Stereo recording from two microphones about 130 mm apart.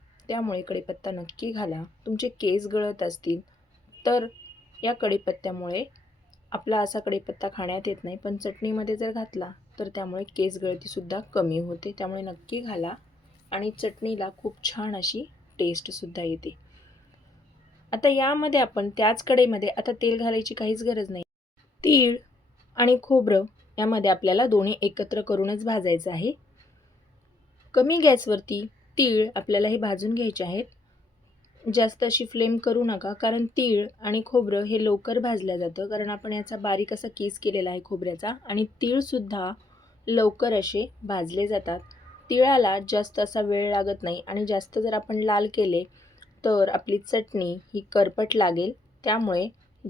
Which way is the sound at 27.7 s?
30° left (ahead or behind).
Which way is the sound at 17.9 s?
30° left (ahead or behind).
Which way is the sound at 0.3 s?
30° left (ahead or behind).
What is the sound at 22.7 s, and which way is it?
Speech, 25° left (ahead or behind).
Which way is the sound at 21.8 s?
30° left (ahead or behind).